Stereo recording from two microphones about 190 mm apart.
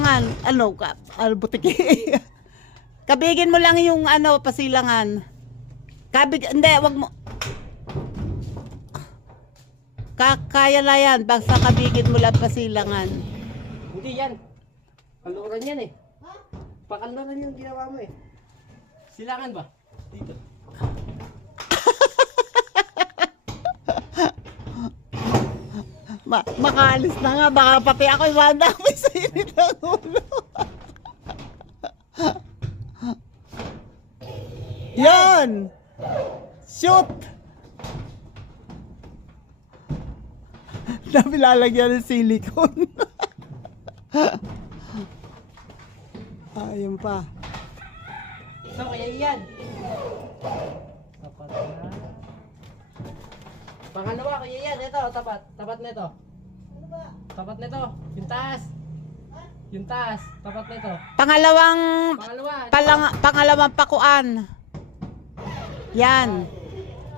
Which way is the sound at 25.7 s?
40° left (ahead or behind).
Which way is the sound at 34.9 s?
35° left (ahead or behind).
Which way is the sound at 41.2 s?
45° left (ahead or behind).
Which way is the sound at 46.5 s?
35° left (ahead or behind).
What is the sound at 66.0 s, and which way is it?
Speech, 50° left (ahead or behind).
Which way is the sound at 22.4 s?
40° left (ahead or behind).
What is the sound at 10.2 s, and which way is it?
A woman's voice, 40° left (ahead or behind).